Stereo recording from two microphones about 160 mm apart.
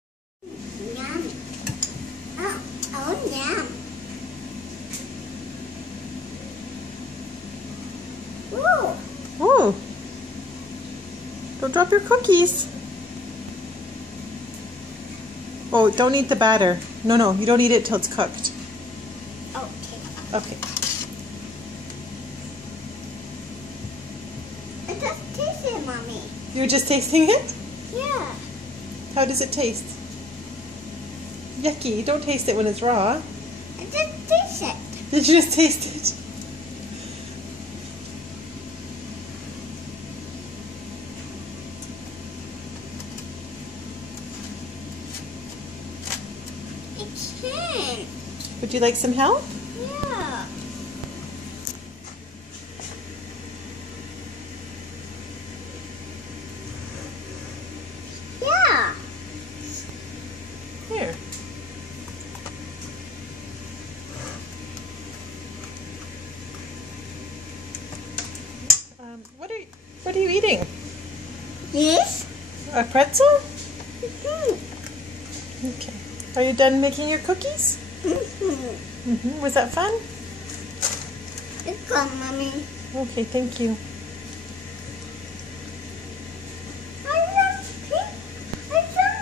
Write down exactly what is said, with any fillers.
Nham. Oh, oh, nham. Ooh. Oh. Don't drop your cookies. Oh, don't eat the batter. No, no, you don't eat it till it's cooked. Okay. Okay. I just tasted it, Mommy. You're just tasting it? Yeah. How does it taste? Yucky. Don't taste it when it's raw. I just taste it. Did you just taste it? I can't. Would you like some help? Yeah. Yeah. Here. Um, what are you, what are you eating? Yes. A pretzel? Mm-hmm. Okay. Are you done making your cookies? Mm-hmm. Mm-hmm. Was that fun? It's fun, Mommy. Okay, thank you.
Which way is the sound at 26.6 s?
40° right (ahead or behind).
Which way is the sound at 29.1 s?
40° right (ahead or behind).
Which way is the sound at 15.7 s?
30° right (ahead or behind).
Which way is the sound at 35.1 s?
40° right (ahead or behind).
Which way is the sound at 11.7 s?
30° right (ahead or behind).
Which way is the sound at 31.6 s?
40° right (ahead or behind).